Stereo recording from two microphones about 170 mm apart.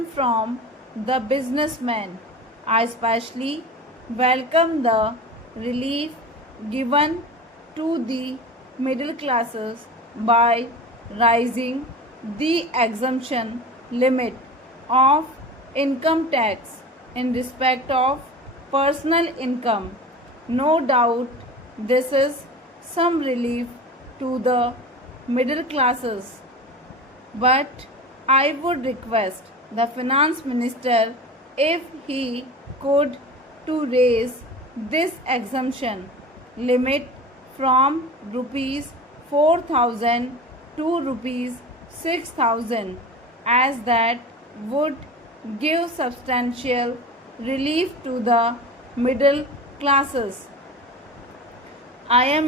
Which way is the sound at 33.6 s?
35° right (ahead or behind).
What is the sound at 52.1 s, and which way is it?
A woman's voice, 35° right (ahead or behind).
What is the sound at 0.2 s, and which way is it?
A woman's voice, 35° right (ahead or behind).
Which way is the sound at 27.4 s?
35° right (ahead or behind).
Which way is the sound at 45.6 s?
35° right (ahead or behind).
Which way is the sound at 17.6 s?
35° right (ahead or behind).